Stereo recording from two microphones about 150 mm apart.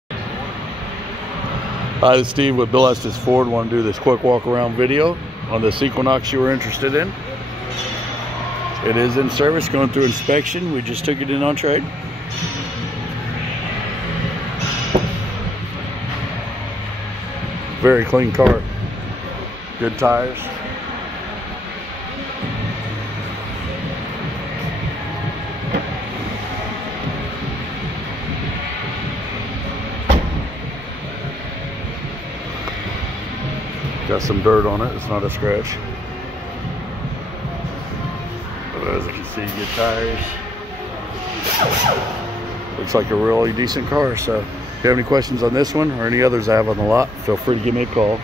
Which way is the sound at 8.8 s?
20° right (ahead or behind).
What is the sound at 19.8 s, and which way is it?
Speech, 15° right (ahead or behind).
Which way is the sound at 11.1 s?
40° right (ahead or behind).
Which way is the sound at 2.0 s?
35° right (ahead or behind).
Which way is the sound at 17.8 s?
15° right (ahead or behind).